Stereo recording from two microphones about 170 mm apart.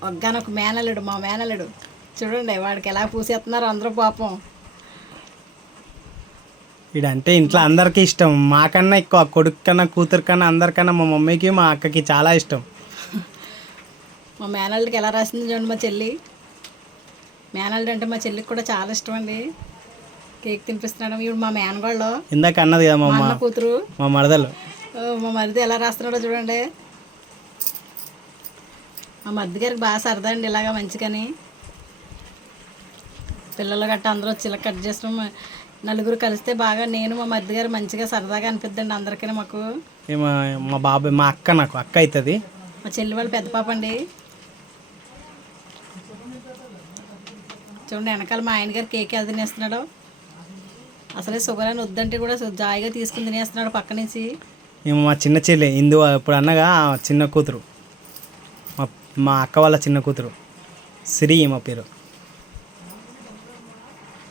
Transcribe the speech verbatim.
ఒక్కనొక మేనల్లుడు, మా మేనల్లుడు చూడండి వాడికి ఎలా పూసేస్తున్నారు అందరూ పాపం. వీడంటే ఇంట్లో అందరికీ ఇష్టం, మాకన్నా ఎక్కువ కొడుకు కన్నా కూతురు కన్నా అందరికన్నా మా మమ్మీకి మా అక్కకి చాలా ఇష్టం. మా మేనల్లుడికి ఎలా రాసింది చూడండి మా చెల్లి. మేనల్లుడు అంటే మా చెల్లికి కూడా చాలా ఇష్టం అండి. కేక్ తినిపిస్తున్నాడు ఇప్పుడు మా మేనగాళ్ళు, ఇందాక అన్నది కదా మా అన్న కూతురు మా మరదలు. మా మరిది ఎలా రాస్తున్నాడో చూడండి. మా మరిది గారికి బాగా సరదా అండి ఇలాగా మంచిగాని. పిల్లలు గట్ట అందరూ వచ్చి ఇలా కట్ చేస్తాం, నలుగురు కలిస్తే బాగా నేను మా మరిది గారు మంచిగా సరదాగా అనిపిద్దండి అందరికీ. మాకు మా బాబాయ్ మా అక్క, నాకు అక్క అవుతుంది, మా చెల్లి వాళ్ళు పెద్ద పాప అండి. చూడండి వెనకాల మా ఆయన గారు కేక్ ఎలా తినేస్తున్నాడు. అసలే షుగర్ అని వద్దంటే కూడా జాయిగా తీసుకుని తినేస్తున్నాడు పక్క నుంచి. మా చిన్న చెల్లి ఇందు ఇప్పుడు అన్నగా చిన్న కూతురు, మా మా అక్క వాళ్ళ చిన్న కూతురు శ్రీ మా పేరు.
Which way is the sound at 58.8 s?
20° right (ahead or behind).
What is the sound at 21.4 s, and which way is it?
Speech, 20° right (ahead or behind).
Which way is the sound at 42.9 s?
20° right (ahead or behind).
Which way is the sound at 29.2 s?
20° right (ahead or behind).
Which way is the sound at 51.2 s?
25° right (ahead or behind).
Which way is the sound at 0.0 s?
25° right (ahead or behind).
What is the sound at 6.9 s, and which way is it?
Speech, 25° right (ahead or behind).